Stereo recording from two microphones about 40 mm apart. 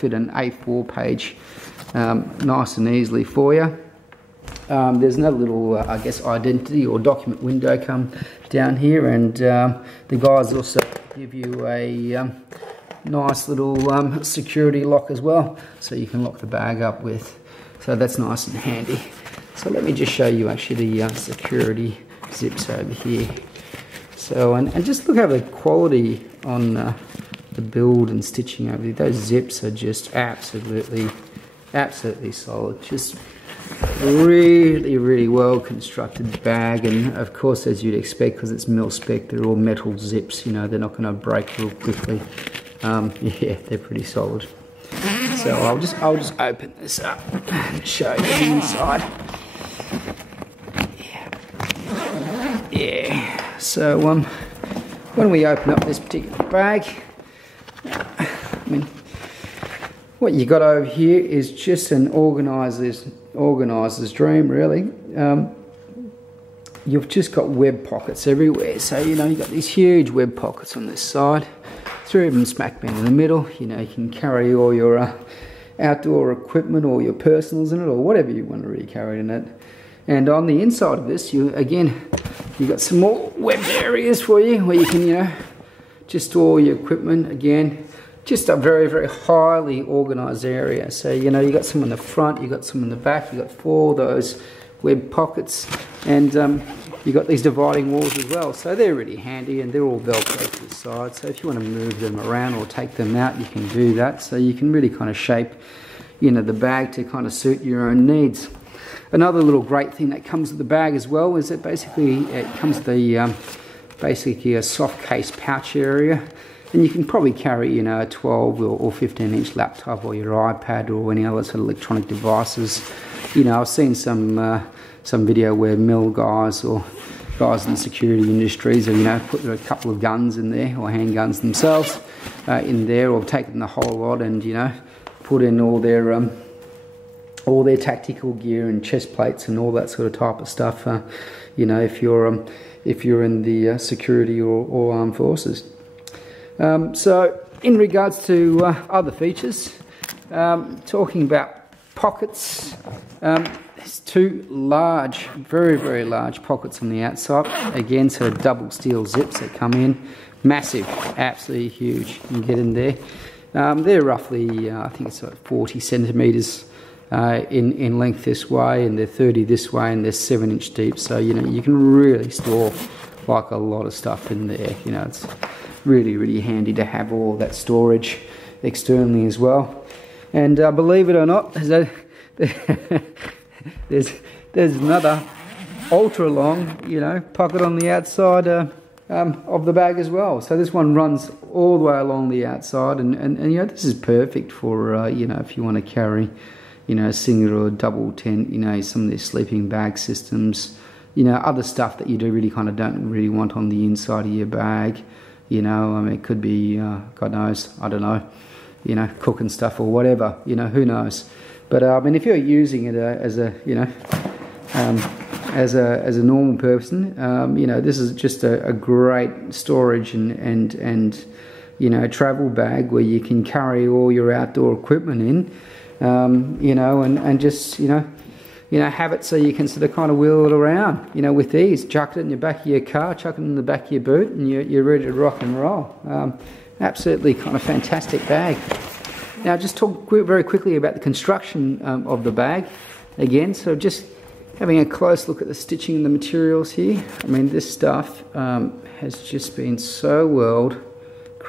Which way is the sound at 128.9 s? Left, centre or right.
Left.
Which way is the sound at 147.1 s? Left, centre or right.
Right.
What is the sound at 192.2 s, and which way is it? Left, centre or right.
Speech, centre.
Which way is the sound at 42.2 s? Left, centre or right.
Left.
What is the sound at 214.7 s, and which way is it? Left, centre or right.
Speech, left.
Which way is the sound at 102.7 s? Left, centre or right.
Centre.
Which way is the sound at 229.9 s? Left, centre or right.
Centre.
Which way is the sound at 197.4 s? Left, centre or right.
Left.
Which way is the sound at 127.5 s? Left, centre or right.
Centre.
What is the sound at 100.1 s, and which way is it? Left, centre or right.
Speech, left.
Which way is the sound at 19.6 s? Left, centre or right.
Centre.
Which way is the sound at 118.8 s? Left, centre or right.
Centre.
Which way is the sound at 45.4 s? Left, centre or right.
Left.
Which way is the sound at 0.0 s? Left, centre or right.
Centre.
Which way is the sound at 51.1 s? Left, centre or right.
Right.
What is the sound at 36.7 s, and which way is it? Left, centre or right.
Speech, left.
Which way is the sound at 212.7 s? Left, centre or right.
Left.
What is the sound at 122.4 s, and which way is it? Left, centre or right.
Speech, centre.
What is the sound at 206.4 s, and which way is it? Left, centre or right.
Speech, centre.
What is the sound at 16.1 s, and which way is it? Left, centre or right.
Speech, centre.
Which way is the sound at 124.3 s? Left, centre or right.
Left.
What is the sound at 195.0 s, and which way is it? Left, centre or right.
Speech, left.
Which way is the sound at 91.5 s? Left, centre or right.
Centre.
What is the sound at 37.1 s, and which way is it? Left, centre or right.
Speech, centre.